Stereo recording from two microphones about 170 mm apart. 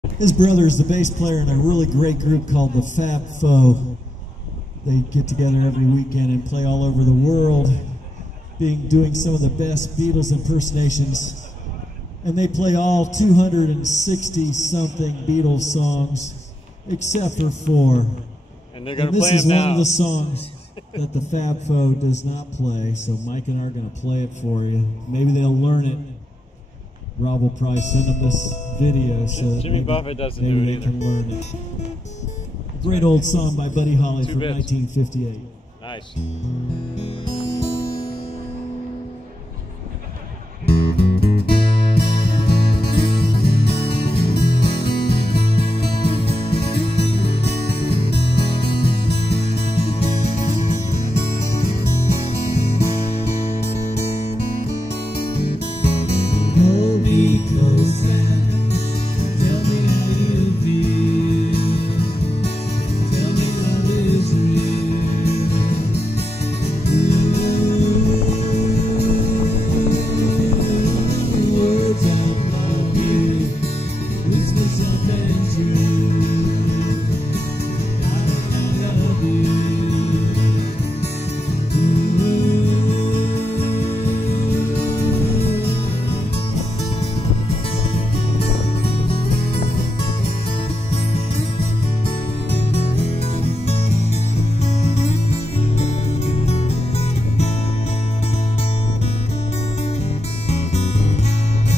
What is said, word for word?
His brother is the bass player in a really great group called the Fab Four. They get together every weekend and play all over the world, being doing some of the best Beatles impersonations. And they play all two hundred sixty something Beatles songs, except for four. And they're going to play them now. This is one of the songs that the Fab Four does not play, so Mike and I are going to play it for you. Maybe they'll learn it. Rob will probably send them this video so Jimmy Buffett doesn't maybe do it they either. Can learn it. A great old song by Buddy Holly Two from bits. nineteen fifty-eight. Nice.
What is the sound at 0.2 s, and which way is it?
A man's voice, 45° left (ahead or behind).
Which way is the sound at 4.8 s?
45° left (ahead or behind).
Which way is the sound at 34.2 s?
30° left (ahead or behind).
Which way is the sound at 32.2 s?
45° left (ahead or behind).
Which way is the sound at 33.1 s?
45° left (ahead or behind).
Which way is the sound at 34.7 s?
45° left (ahead or behind).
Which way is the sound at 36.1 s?
45° left (ahead or behind).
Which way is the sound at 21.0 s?
40° left (ahead or behind).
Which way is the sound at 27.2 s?
45° left (ahead or behind).